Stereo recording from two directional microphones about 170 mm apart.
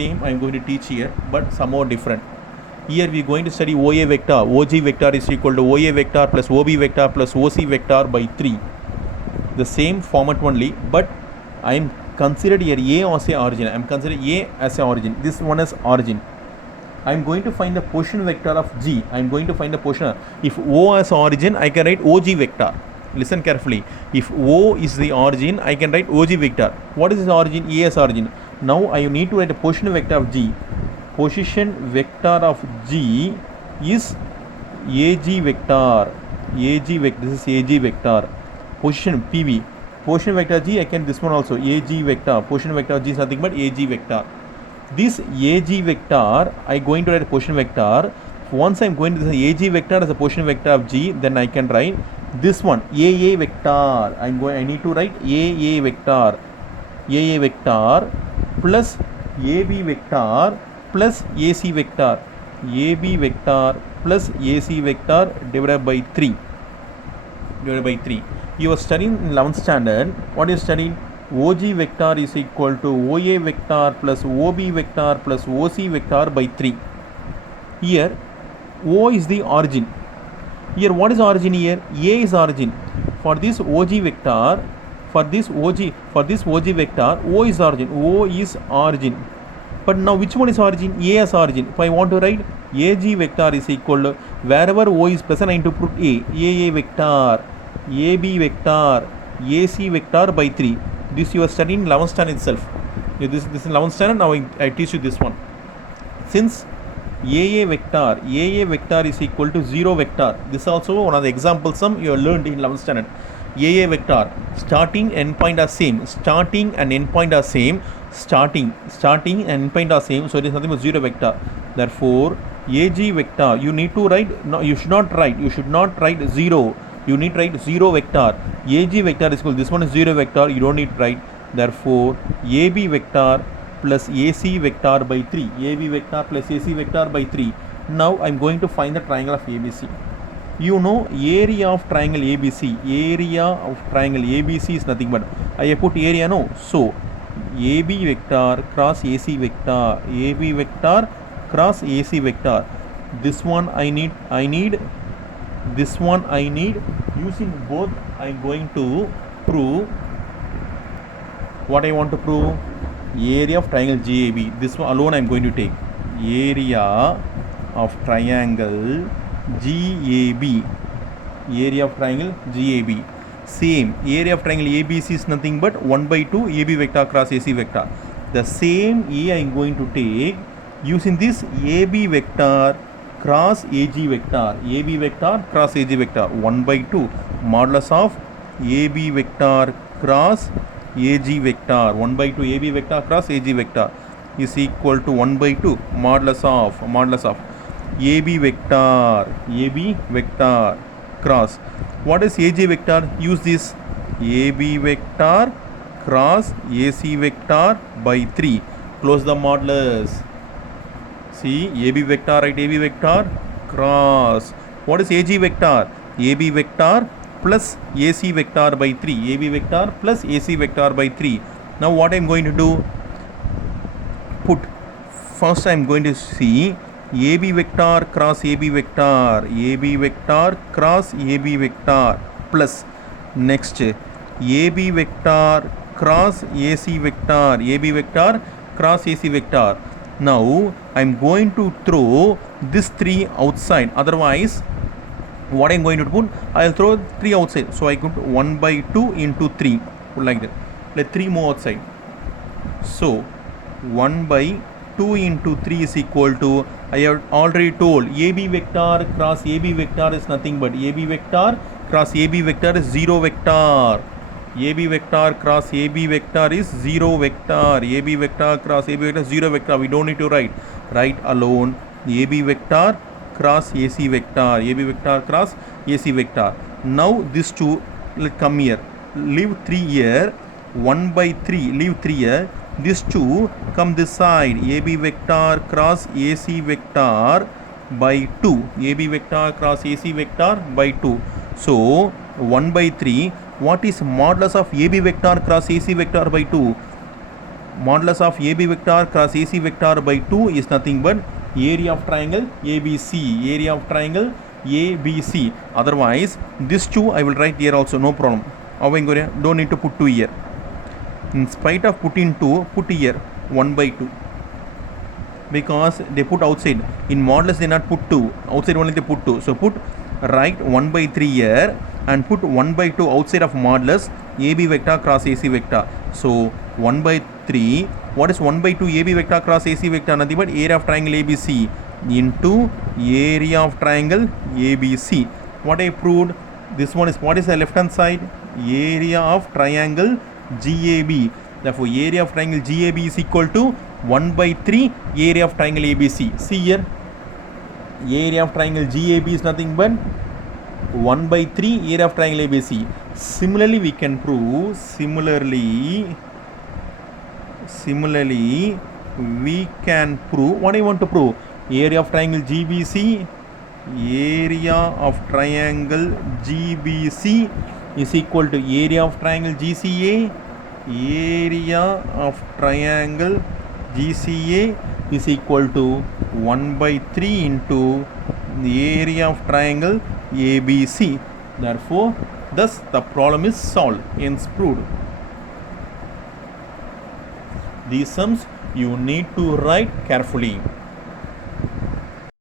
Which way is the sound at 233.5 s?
70° right (ahead or behind).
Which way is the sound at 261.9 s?
55° right (ahead or behind).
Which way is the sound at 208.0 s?
70° right (ahead or behind).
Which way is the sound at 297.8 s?
60° right (ahead or behind).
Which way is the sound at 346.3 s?
35° right (ahead or behind).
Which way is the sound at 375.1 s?
30° right (ahead or behind).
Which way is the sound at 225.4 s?
65° right (ahead or behind).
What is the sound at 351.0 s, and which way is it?
Speech, 30° right (ahead or behind).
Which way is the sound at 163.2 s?
25° right (ahead or behind).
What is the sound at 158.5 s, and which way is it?
Speech, 40° right (ahead or behind).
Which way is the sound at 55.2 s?
30° right (ahead or behind).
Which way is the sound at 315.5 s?
50° right (ahead or behind).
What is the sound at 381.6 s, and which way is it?
Speech, 35° right (ahead or behind).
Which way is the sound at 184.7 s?
35° right (ahead or behind).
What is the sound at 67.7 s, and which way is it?
Speech, 45° right (ahead or behind).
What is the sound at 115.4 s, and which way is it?
Speech, 45° right (ahead or behind).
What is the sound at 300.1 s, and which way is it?
Speech, 55° right (ahead or behind).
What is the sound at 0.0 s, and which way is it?
Speech, 45° right (ahead or behind).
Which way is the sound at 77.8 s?
35° right (ahead or behind).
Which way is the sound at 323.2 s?
70° right (ahead or behind).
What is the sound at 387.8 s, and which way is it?
Speech, 40° right (ahead or behind).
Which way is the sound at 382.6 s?
50° right (ahead or behind).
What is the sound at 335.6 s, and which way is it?
A man's voice, 55° right (ahead or behind).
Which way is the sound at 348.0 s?
25° right (ahead or behind).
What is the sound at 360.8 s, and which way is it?
Speech, 30° right (ahead or behind).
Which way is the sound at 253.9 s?
60° right (ahead or behind).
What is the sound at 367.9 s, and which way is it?
Speech, 35° right (ahead or behind).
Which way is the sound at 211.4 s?
55° right (ahead or behind).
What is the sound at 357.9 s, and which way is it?
Speech, 55° right (ahead or behind).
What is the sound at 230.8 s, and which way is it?
Speech, 65° right (ahead or behind).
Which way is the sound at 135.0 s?
30° right (ahead or behind).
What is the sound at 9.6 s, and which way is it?
Speech, 40° right (ahead or behind).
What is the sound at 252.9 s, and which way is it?
Speech, 55° right (ahead or behind).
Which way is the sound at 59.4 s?
20° right (ahead or behind).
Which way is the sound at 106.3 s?
40° right (ahead or behind).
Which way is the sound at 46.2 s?
35° right (ahead or behind).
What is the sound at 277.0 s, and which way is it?
A man's voice, 60° right (ahead or behind).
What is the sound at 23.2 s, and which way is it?
Speech, 50° right (ahead or behind).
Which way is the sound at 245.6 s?
60° right (ahead or behind).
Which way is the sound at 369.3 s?
40° right (ahead or behind).